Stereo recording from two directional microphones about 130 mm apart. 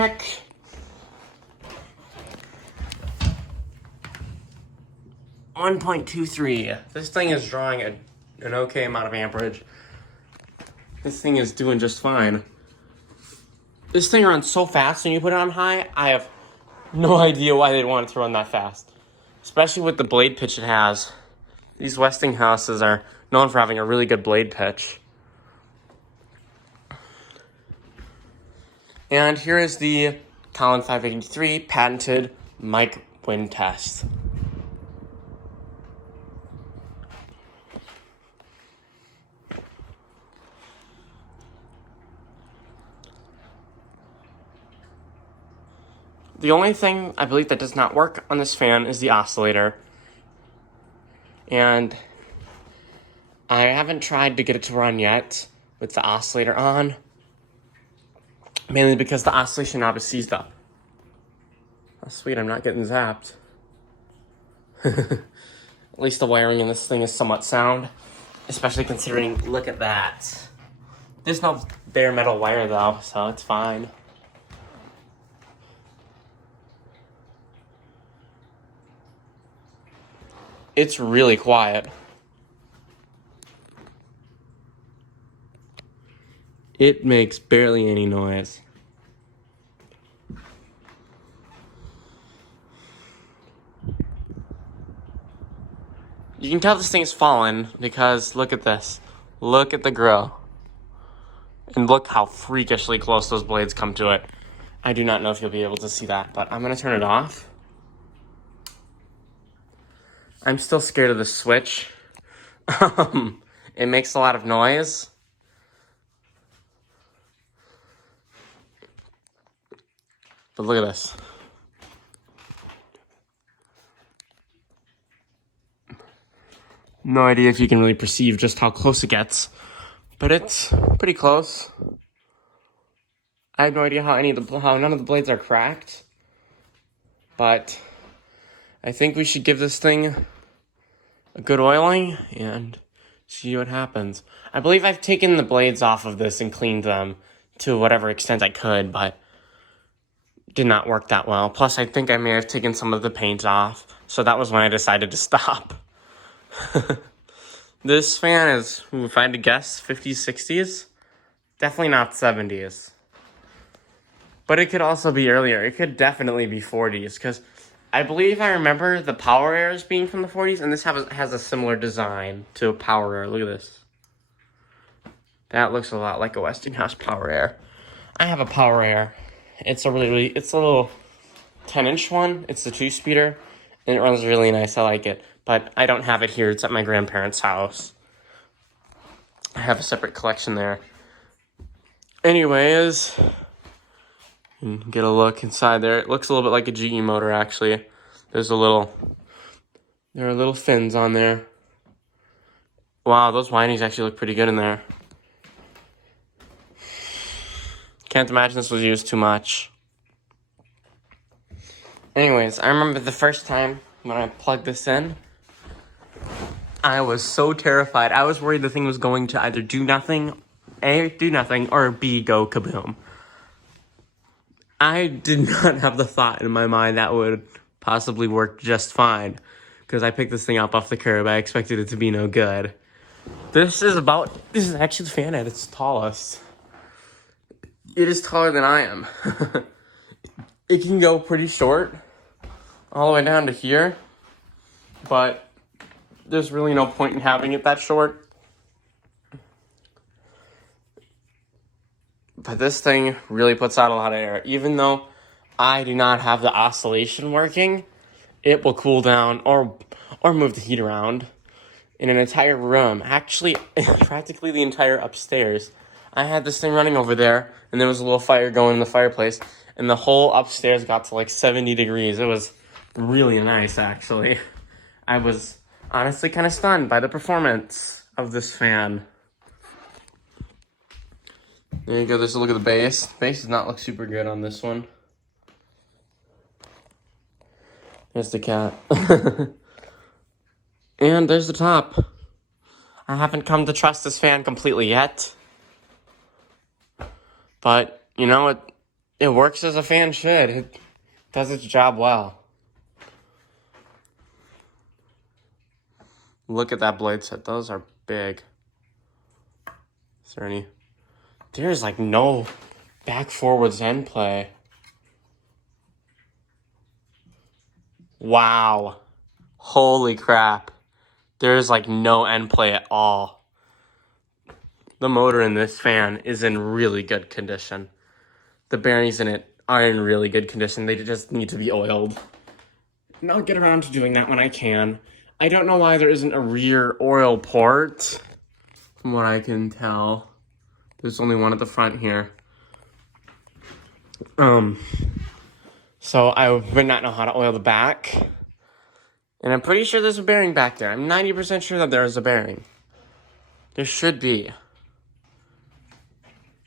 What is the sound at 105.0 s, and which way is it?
Speech, 50° right (ahead or behind).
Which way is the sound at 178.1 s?
85° right.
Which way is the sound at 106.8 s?
Centre (ahead or behind).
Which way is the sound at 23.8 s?
25° right (ahead or behind).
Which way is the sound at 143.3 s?
65° right (ahead or behind).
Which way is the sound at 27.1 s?
50° right (ahead or behind).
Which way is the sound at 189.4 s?
45° right (ahead or behind).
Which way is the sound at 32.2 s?
40° right (ahead or behind).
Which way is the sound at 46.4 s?
65° right (ahead or behind).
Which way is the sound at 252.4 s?
20° right (ahead or behind).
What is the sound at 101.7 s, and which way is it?
Speech, 40° right (ahead or behind).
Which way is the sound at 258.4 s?
75° right (ahead or behind).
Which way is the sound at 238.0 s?
15° left (ahead or behind).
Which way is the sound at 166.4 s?
25° left (ahead or behind).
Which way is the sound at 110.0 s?
25° left (ahead or behind).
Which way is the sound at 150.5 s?
65° right (ahead or behind).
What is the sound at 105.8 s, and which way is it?
Speech, 40° right (ahead or behind).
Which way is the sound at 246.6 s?
Centre (ahead or behind).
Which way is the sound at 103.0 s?
30° right (ahead or behind).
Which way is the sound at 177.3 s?
30° right (ahead or behind).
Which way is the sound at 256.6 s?
70° right (ahead or behind).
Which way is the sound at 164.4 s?
Centre (ahead or behind).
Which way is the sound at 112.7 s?
15° right (ahead or behind).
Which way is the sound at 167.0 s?
Centre (ahead or behind).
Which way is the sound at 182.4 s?
70° right (ahead or behind).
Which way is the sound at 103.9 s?
45° right (ahead or behind).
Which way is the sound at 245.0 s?
10° left (ahead or behind).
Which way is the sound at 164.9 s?
20° left (ahead or behind).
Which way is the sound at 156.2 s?
50° right (ahead or behind).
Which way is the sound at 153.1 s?
50° right (ahead or behind).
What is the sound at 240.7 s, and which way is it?
Speech, 30° left (ahead or behind).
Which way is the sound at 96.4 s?
40° right (ahead or behind).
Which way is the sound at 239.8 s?
35° left (ahead or behind).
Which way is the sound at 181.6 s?
60° right (ahead or behind).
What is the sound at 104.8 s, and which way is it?
Speech, 70° right (ahead or behind).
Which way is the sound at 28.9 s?
25° right (ahead or behind).